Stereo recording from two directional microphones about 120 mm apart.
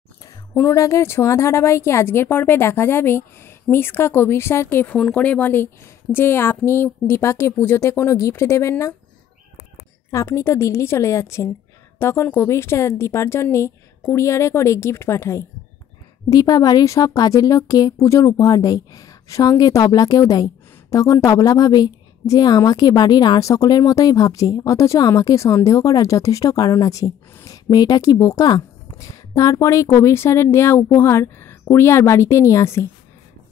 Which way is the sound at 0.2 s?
30° left (ahead or behind).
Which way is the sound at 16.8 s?
30° left (ahead or behind).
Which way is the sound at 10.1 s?
25° left (ahead or behind).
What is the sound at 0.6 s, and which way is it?
A woman's voice, 25° left (ahead or behind).